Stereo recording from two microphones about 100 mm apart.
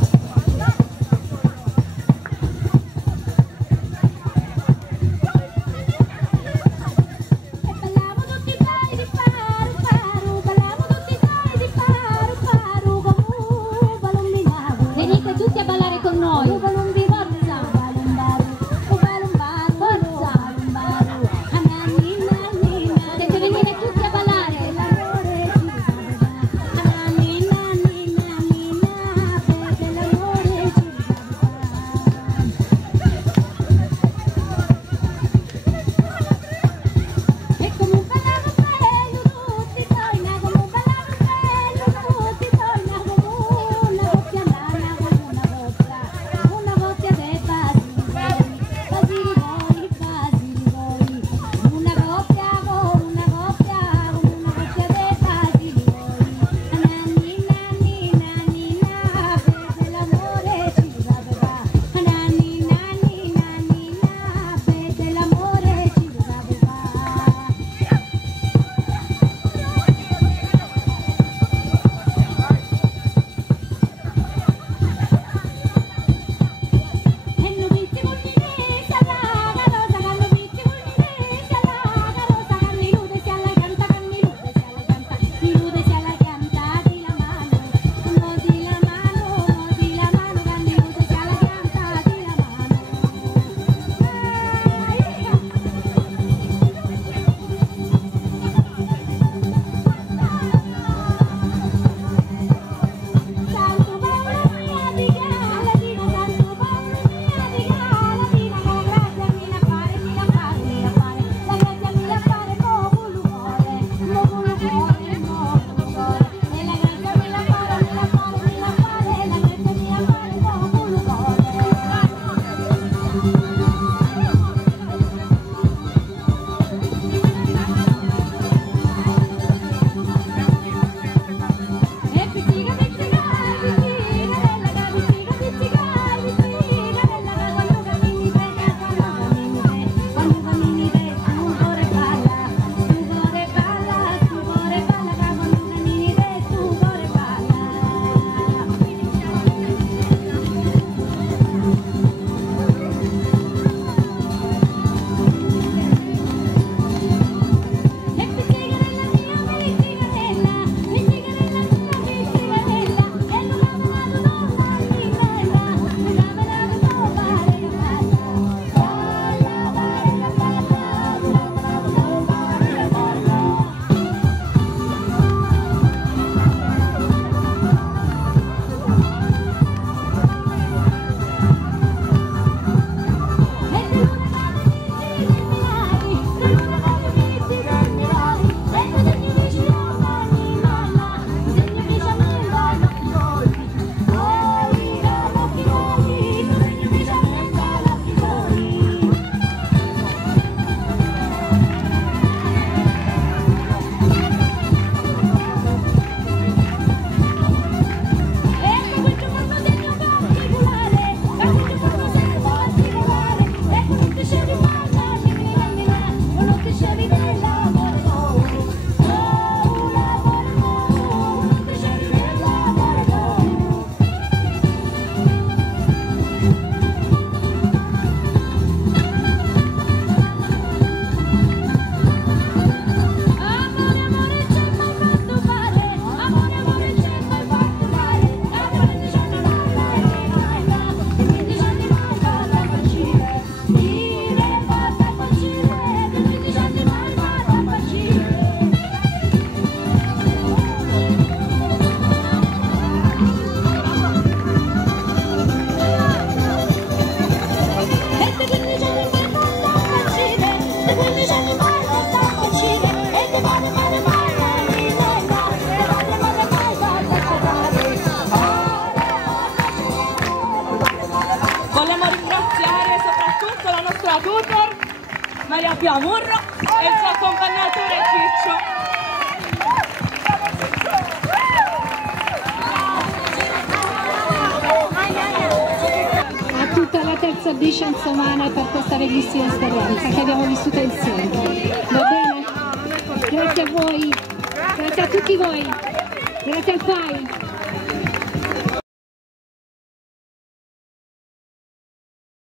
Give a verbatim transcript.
Tutor, Maria Pia Murro e il suo accompagnatore Ciccio. A tutta la terza edition Somana per questa bellissima esperienza che abbiamo vissuto insieme. Va bene? Grazie a voi, grazie a tutti voi, grazie al P A I.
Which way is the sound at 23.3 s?
45° left (ahead or behind).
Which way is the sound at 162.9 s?
45° left (ahead or behind).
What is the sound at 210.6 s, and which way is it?
Music, 50° left (ahead or behind).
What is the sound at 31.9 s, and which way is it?
Music, 50° left (ahead or behind).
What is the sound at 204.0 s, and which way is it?
Music, 45° left (ahead or behind).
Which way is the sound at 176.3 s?
40° left (ahead or behind).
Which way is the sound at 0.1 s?
45° left (ahead or behind).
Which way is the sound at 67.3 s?
45° left (ahead or behind).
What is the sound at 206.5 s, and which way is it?
Music, 45° left (ahead or behind).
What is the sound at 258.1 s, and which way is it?
Music, 35° left (ahead or behind).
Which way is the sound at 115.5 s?
40° left (ahead or behind).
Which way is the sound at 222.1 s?
45° left (ahead or behind).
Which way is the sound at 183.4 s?
40° left (ahead or behind).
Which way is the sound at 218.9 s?
45° left (ahead or behind).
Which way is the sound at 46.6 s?
45° left (ahead or behind).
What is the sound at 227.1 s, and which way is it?
Music, 50° left (ahead or behind).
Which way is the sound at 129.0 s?
50° left (ahead or behind).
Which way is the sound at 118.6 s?
45° left (ahead or behind).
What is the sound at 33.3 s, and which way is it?
Music, 40° left (ahead or behind).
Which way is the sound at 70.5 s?
45° left (ahead or behind).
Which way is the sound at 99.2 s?
45° left (ahead or behind).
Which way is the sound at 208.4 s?
45° left (ahead or behind).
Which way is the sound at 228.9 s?
50° left (ahead or behind).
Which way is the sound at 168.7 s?
45° left (ahead or behind).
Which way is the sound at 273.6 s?
45° left (ahead or behind).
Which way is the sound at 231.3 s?
50° left (ahead or behind).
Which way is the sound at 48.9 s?
45° left (ahead or behind).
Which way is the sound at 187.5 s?
40° left (ahead or behind).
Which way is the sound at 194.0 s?
40° left (ahead or behind).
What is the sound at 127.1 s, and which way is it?
Music, 50° left (ahead or behind).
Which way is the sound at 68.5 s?
45° left (ahead or behind).